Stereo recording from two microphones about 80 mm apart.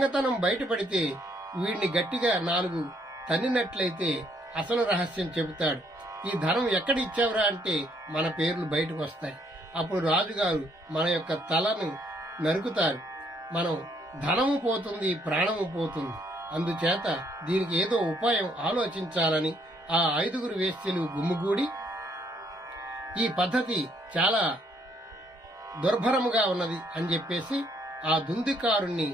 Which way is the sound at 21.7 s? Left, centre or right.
Right.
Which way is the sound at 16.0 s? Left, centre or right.
Right.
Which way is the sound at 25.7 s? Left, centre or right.
Centre.